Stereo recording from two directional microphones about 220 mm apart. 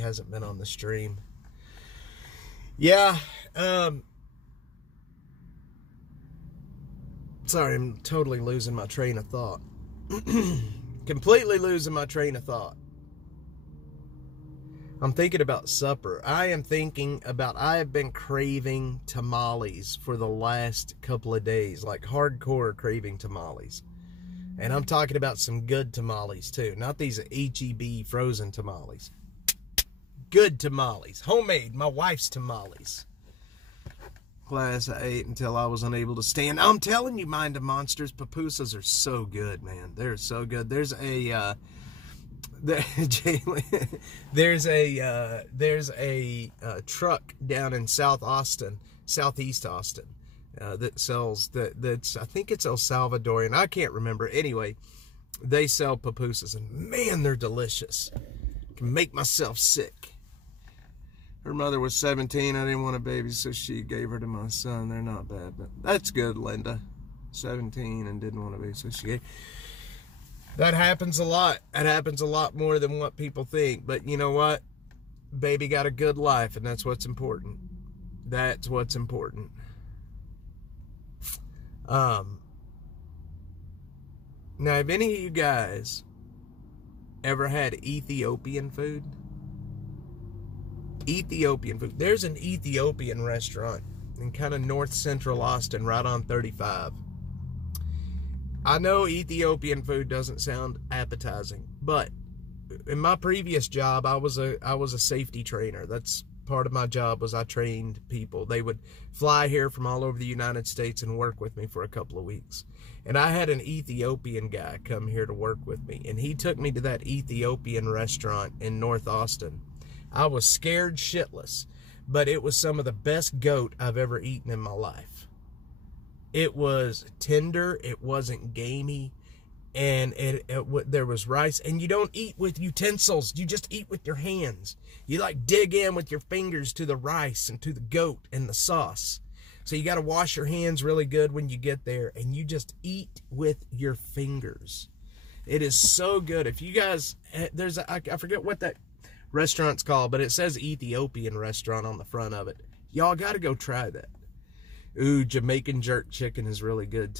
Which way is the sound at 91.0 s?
25° left (ahead or behind).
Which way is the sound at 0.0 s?
20° left (ahead or behind).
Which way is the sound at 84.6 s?
30° left (ahead or behind).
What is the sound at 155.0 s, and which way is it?
Speech, 15° left (ahead or behind).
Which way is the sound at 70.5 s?
25° left (ahead or behind).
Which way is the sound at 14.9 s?
25° left (ahead or behind).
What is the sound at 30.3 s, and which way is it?
Speech, 20° left (ahead or behind).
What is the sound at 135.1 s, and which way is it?
Speech, 25° left (ahead or behind).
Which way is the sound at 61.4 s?
15° left (ahead or behind).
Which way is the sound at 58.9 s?
25° left (ahead or behind).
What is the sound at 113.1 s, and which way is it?
Speech, 30° left (ahead or behind).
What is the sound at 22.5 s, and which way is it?
Speech, 20° left (ahead or behind).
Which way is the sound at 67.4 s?
15° left (ahead or behind).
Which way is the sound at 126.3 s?
25° left (ahead or behind).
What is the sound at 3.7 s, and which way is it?
Speech, 30° left (ahead or behind).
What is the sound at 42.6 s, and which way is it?
Speech, 15° left (ahead or behind).